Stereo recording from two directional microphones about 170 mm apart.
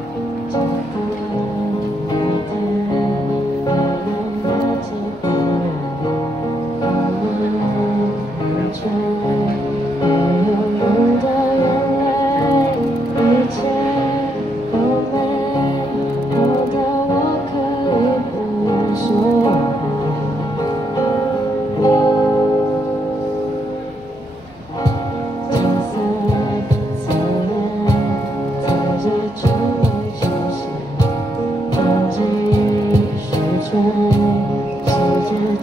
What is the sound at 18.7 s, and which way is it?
Music, 25° left (ahead or behind).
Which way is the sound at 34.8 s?
25° left (ahead or behind).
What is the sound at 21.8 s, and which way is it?
Music, 20° left (ahead or behind).